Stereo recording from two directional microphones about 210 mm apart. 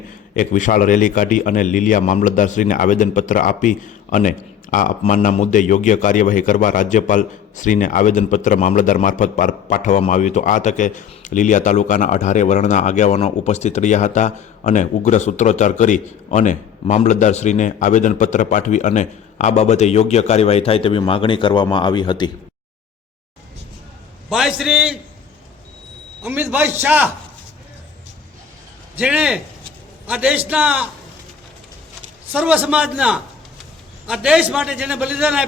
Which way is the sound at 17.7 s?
35° left (ahead or behind).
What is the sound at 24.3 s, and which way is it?
A man's voice, centre (ahead or behind).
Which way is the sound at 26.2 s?
10° right (ahead or behind).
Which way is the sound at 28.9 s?
5° right (ahead or behind).